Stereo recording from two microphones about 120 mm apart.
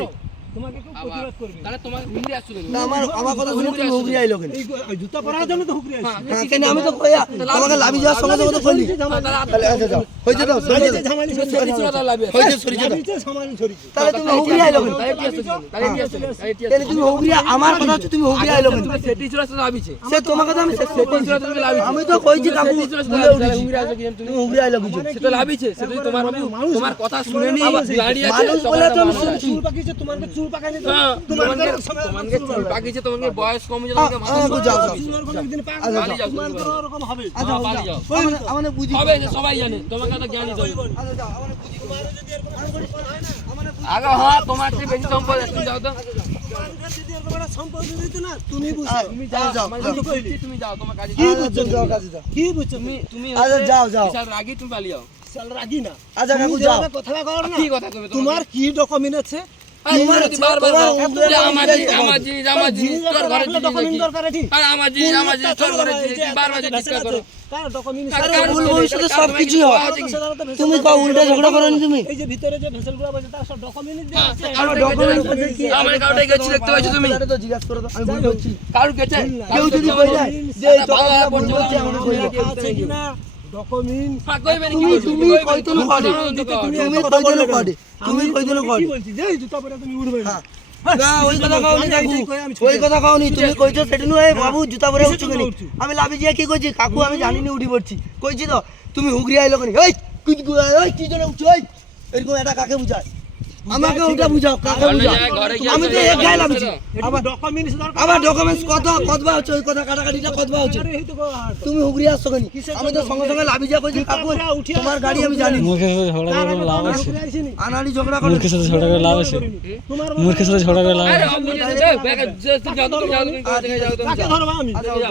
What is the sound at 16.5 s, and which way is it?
Speech, centre (ahead or behind).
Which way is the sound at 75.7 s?
20° right (ahead or behind).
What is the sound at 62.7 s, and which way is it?
A man's voice, 35° left (ahead or behind).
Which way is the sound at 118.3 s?
75° left (ahead or behind).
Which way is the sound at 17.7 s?
15° left (ahead or behind).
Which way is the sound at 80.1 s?
30° right (ahead or behind).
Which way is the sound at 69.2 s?
75° right (ahead or behind).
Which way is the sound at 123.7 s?
25° left (ahead or behind).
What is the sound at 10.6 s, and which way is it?
A man's voice, 30° left (ahead or behind).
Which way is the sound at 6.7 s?
25° left (ahead or behind).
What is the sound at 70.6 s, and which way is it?
A man's voice, 5° right (ahead or behind).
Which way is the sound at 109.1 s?
30° right (ahead or behind).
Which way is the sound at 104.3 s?
15° right (ahead or behind).